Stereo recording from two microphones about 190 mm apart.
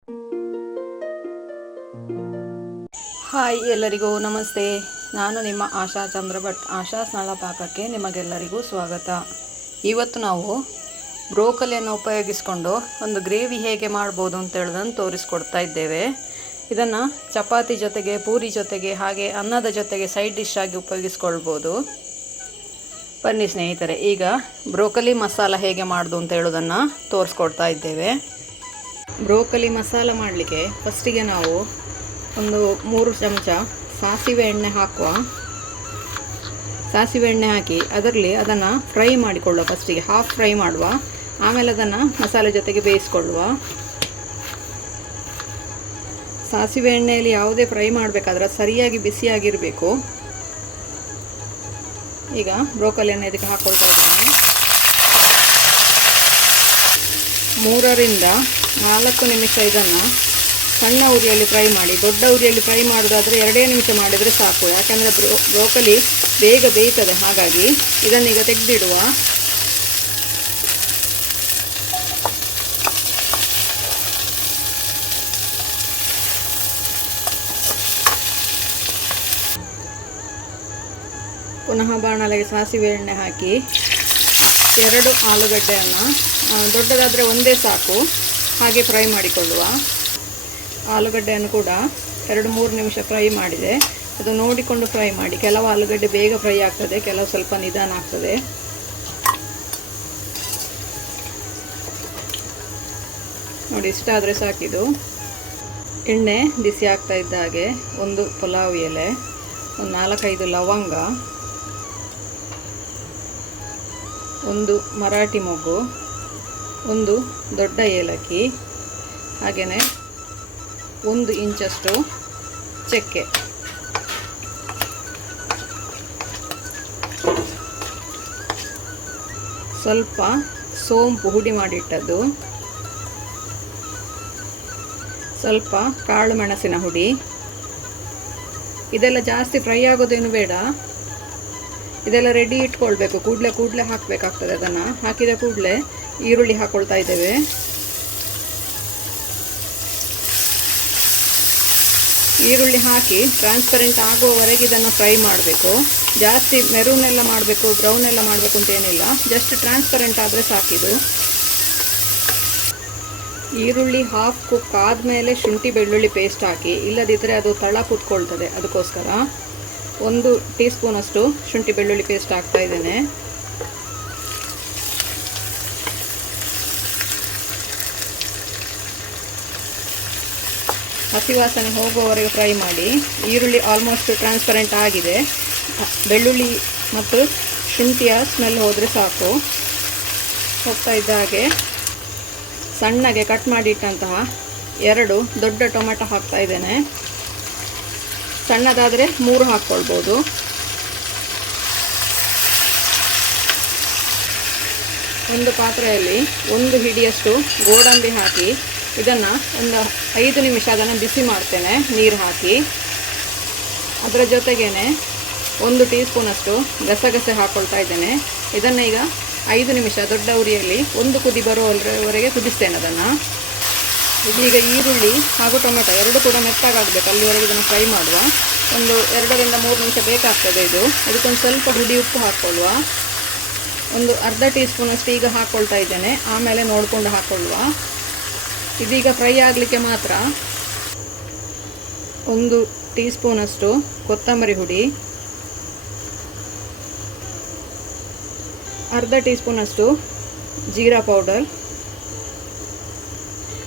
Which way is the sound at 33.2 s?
50° right (ahead or behind).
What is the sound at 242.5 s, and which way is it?
Speech, 55° right (ahead or behind).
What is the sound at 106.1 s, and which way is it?
Speech, 55° right (ahead or behind).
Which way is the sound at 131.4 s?
60° right (ahead or behind).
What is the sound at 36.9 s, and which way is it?
Speech, 50° right (ahead or behind).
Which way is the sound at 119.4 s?
50° right (ahead or behind).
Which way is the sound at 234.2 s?
55° right (ahead or behind).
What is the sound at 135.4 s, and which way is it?
Cricket, 55° right (ahead or behind).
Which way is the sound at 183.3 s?
50° right (ahead or behind).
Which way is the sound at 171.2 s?
50° right (ahead or behind).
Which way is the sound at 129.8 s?
55° right (ahead or behind).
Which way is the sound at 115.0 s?
55° right (ahead or behind).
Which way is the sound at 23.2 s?
10° right (ahead or behind).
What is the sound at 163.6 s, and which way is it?
Speech, 60° right (ahead or behind).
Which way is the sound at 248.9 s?
55° right (ahead or behind).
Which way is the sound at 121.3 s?
55° right (ahead or behind).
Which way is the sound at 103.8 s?
50° right (ahead or behind).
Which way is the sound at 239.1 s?
55° right (ahead or behind).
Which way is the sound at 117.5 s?
55° right (ahead or behind).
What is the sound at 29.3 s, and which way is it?
Speech, 45° right (ahead or behind).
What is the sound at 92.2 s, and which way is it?
Speech, 50° right (ahead or behind).